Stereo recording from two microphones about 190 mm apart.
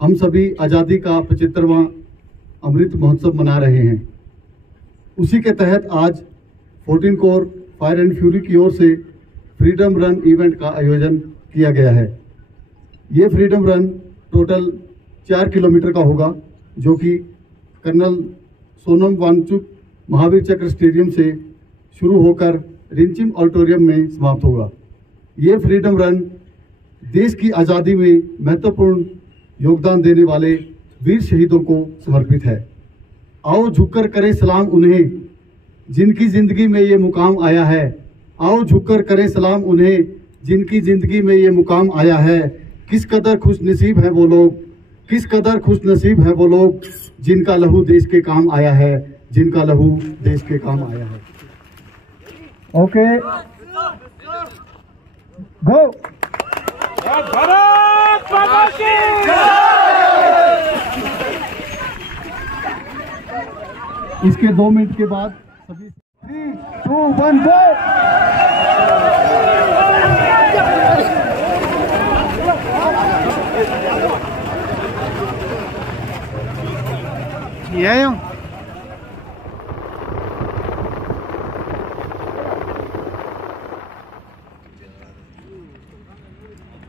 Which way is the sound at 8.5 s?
75° right (ahead or behind).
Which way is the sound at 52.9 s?
35° left (ahead or behind).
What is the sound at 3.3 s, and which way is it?
A man's voice, 30° right (ahead or behind).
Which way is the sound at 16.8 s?
45° right (ahead or behind).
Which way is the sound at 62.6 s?
35° right (ahead or behind).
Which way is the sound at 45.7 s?
40° right (ahead or behind).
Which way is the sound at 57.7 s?
30° left (ahead or behind).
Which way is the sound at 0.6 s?
35° right (ahead or behind).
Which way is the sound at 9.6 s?
30° right (ahead or behind).